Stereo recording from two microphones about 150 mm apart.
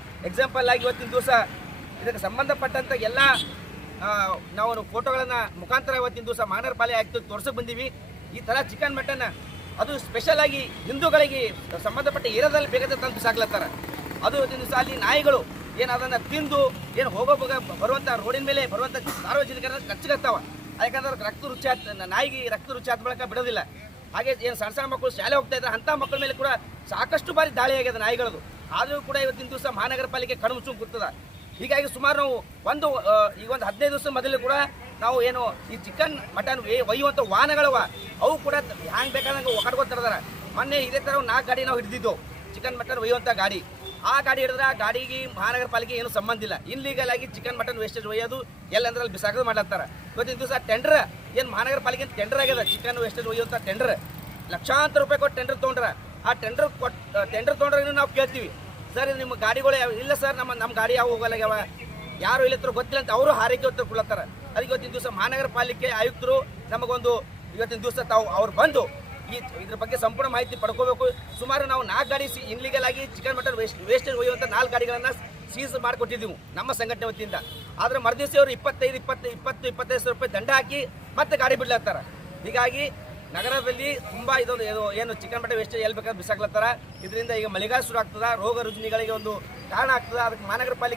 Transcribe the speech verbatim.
Example ಆಗಿ ಇವತ್ತಿನ ದಿವಸ ಇದಕ್ಕೆ ಸಂಬಂಧಪಟ್ಟಂಥ ಎಲ್ಲ ನಾವು ಫೋಟೋಗಳನ್ನು ಮುಖಾಂತರ ಇವತ್ತಿನ ದಿವಸ ಮಹಾನಗರ ಪಾಲಿಕೆ ಆಯುಕ್ತರಿಗೆ ತೋರ್ಸಕ್ಕೆ ಬಂದೀವಿ. ಈ ಥರ ಚಿಕನ್ ಮಟನ್ ಅದು ಸ್ಪೆಷಲ್ ಆಗಿ ಹಿಂದೂಗಳಿಗೆ ಸಂಬಂಧಪಟ್ಟ ಏರಿಯಾದಲ್ಲಿ ಬೇಕಾದ ತಂದು ಸಾಕ್ಲತ್ತಾರ. ಅದು ಇವತ್ತಿನ ದಿವಸ ಅಲ್ಲಿ ನಾಯಿಗಳು ಏನು ಅದನ್ನು ತಿಂದು ಏನು ಹೋಗೋ ಬರುವಂಥ ರೋಡಿನ ಮೇಲೆ ಬರುವಂಥ ಸಾರ್ವಜನಿಕರನ್ನ ಕಚ್ಚಗತ್ತಾವ. ಯಾಕಂದ್ರೆ ರಕ್ತ ರುಚಿ ಆದ ನಾಯಿಗೆ ರಕ್ತ ರುಚಿ ಆದ ಬಳಕ ಬಿಡೋದಿಲ್ಲ. ಹಾಗೆ ಏನು ಸಣ್ಣ ಸಣ್ಣ ಮಕ್ಕಳು ಶಾಲೆ ಹೋಗ್ತಾ ಇದ್ದಾರೆ, ಅಂಥ ಮಕ್ಕಳ ಮೇಲೆ ಕೂಡ ಸಾಕಷ್ಟು ಬಾರಿ ದಾಳಿ ಆಗಿದೆ ನಾಯಿಗಳದು. ಆದರೂ ಕೂಡ ಇವತ್ತಿನ ದಿವಸ ಮಹಾನಗರ ಪಾಲಿಕೆ ಕಣ್ಣು ಮುಚ್ಚು ಕೂರ್ತದ. ಹೀಗಾಗಿ ಸುಮಾರು ನಾವು ಒಂದು ಈಗ ಒಂದು ಹದಿನೈದು ದಿವಸ ಮೊದಲು ಕೂಡ ನಾವು ಏನು ಈ ಚಿಕನ್ ಮಟನ್ ಒಯ್ಯುವಂಥ ವಾಹನಗಳವ ಅವು ಕೂಡ ಹ್ಯಾಂಗೆ ಬೇಕಾದಂಗೆ ಒಕ್ಕಡ್ಕೊತಿರ್ದಾರೆ. ಮೊನ್ನೆ ಇದೇ ಥರ ನಾಲ್ಕು ಗಾಡಿ ನಾವು ಹಿಡಿದಿದ್ದೆವು, ಚಿಕನ್ ಮಟನ್ ಒಯ್ಯುವಂಥ ಗಾಡಿ. ಆ ಗಾಡಿ ಹಿಡಿದ್ರೆ ಆ ಗಾಡಿಗೆ ಮಹಾನಗರ ಪಾಲಿಕೆ ಏನು ಸಂಬಂಧ ಇಲ್ಲ. ಇನ್ಲೀಗಲ್ ಆಗಿ ಚಿಕನ್ ಮಟನ್ ವೇಸ್ಟೇಜ್ ಒಯ್ಯೋದು ಎಲ್ಲಂದ್ರೆ ಅಲ್ಲಿ ಬಿಸಾಕೋದು ಮಾಡ್ಲಾಗ್ತಾರೆ. ಇವತ್ತಿನ ದಿವಸ ಟೆಂಡರ್ ಏನು ಮಹಾನಗರ ಪಾಲಿಕೆ ಟೆಂಡರ್ ಆಗ್ಯದ, ಚಿಕನ್ ವೇಸ್ಟೇಜ್ ಒಯ್ಯುವಂಥ ಟೆಂಡರ್ ಲಕ್ಷಾಂತರ ರೂಪಾಯಿ ಕೊಟ್ಟು ಟೆಂಡರ್ ತೊಗೊಂಡ್ರೆ ಆ ಟೆಂಡರ್ ಕೊಟ್ಟು ಟೆಂಡರ್ ತೊಗೊಂಡ್ರೆ ನಾವು ಕೇಳ್ತೀವಿ, ಸರ್ ಇದು ನಿಮ್ಮ ಗಾಡಿಗಳು ಯಾವ ಇಲ್ಲ ಸರ್, ನಮ್ಮ ನಮ್ಮ ಗಾಡಿ ಯಾವ ಹೋಗಲ್ಲಾಗ್ಯಾವ, ಯಾರು ಇಲ್ಲತ್ರ ಗೊತ್ತಿಲ್ಲ ಅಂತ ಅವರು ಹಾರೈಕೆ ಉತ್ತರ ಕೊಡ್ಲತ್ತಾರೆ. ಅದಕ್ಕೆ ಇವತ್ತಿನ ದಿವಸ ಮಹಾನಗರ ಪಾಲಿಕೆ ಆಯುಕ್ತರು ನಮಗೊಂದು ಇವತ್ತಿನ ದಿವಸ ತಾವು ಅವ್ರು ಬಂದು ಈ ಇದ್ರ ಬಗ್ಗೆ ಸಂಪೂರ್ಣ ಮಾಹಿತಿ ಪಡ್ಕೋಬೇಕು. ಸುಮಾರು ನಾವು ನಾಲ್ಕು ಗಾಡಿ ಸಿ ಇನ್ಲೀಗಲ್ ಆಗಿ ಚಿಕನ್ ಮಟನ್ ವೇಸ್ಟ್ ವೇಸ್ಟೇಜ್ ಒಯ್ಯುವಂಥ ನಾಲ್ಕು ಗಾಡಿಗಳನ್ನು ಸೀಸ್ ಮಾಡಿಕೊಟ್ಟಿದ್ದೀವಿ ನಮ್ಮ ಸಂಘಟನೆ ವತಿಯಿಂದ. ಆದರೆ ಮರುದಿವಸ ಅವರು ಇಪ್ಪತ್ತೈದು ಇಪ್ಪತ್ತು ಇಪ್ಪತ್ತು ಇಪ್ಪತ್ತೈದು ಸಾವಿರ ರೂಪಾಯಿ ದಂಡ ಹಾಕಿ ಮತ್ತೆ ಗಾಡಿ ಬಿಡ್ಲತ್ತಾರ. ಹೀಗಾಗಿ ನಗರದಲ್ಲಿ ತುಂಬ ಇದೊಂದು ಏನು ಚಿಕನ್ ಮಟನ್ ವೇಸ್ಟೇಜ್ ಎಲ್ಲಿ ಬೇಕಾದ್ರೆ ಬಿಸಾಕ್ಲತ್ತಾರ. ಇದರಿಂದ ಈಗ ಮಳೆಗಾಲ ಶುರು ಆಗ್ತದೆ, ರೋಗ ರುಜಿನಗಳಿಗೆ ಒಂದು ಕಾರಣ ಆಗ್ತದೆ. ಅದಕ್ಕೆ ಮಹಾನಗರ ಪಾಲಿಕೆ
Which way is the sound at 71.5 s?
Centre (ahead or behind).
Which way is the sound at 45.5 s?
Centre (ahead or behind).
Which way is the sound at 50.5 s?
Centre (ahead or behind).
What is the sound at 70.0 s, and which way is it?
Speech, centre (ahead or behind).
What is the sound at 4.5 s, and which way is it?
Speech, centre (ahead or behind).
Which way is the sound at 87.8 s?
35° right (ahead or behind).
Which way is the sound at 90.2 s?
10° left (ahead or behind).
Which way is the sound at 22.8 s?
Centre (ahead or behind).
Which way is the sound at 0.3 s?
Centre (ahead or behind).